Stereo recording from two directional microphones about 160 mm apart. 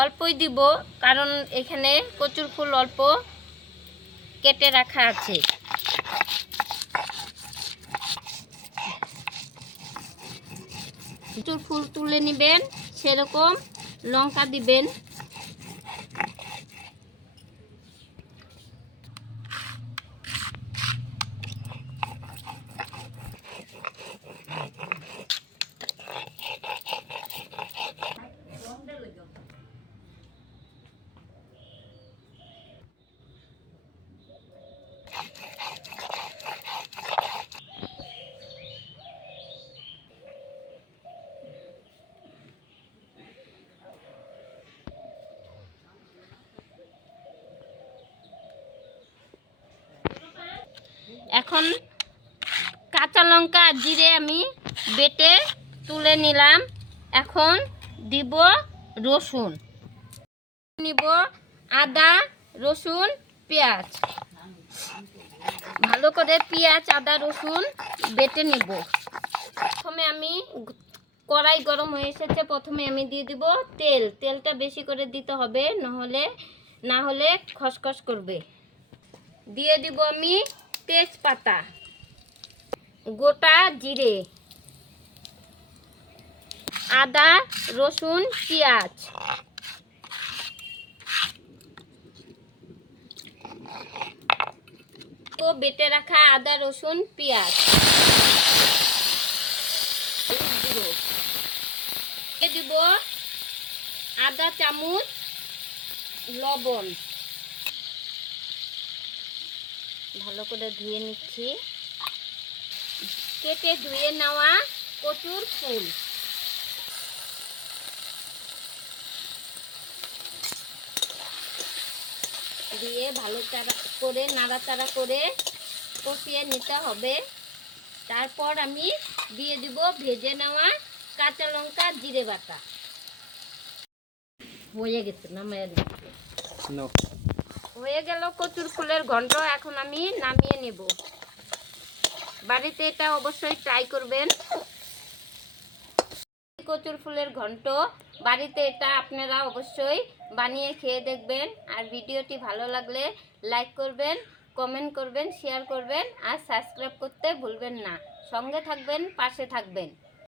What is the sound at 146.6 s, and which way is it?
A woman's voice, 35° right (ahead or behind).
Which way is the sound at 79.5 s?
60° right (ahead or behind).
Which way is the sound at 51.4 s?
15° right (ahead or behind).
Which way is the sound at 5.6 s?
Centre (ahead or behind).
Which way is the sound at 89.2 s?
25° right (ahead or behind).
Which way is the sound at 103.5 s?
Centre (ahead or behind).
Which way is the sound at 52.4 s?
20° right (ahead or behind).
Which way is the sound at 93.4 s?
30° right (ahead or behind).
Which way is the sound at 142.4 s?
20° right (ahead or behind).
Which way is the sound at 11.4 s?
40° right (ahead or behind).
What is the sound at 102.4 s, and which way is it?
Sizzle, 50° right (ahead or behind).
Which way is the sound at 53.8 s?
10° right (ahead or behind).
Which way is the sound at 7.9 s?
10° right (ahead or behind).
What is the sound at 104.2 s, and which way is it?
Frying, 45° right (ahead or behind).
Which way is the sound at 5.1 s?
Centre (ahead or behind).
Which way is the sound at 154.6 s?
30° right (ahead or behind).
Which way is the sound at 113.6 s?
20° left (ahead or behind).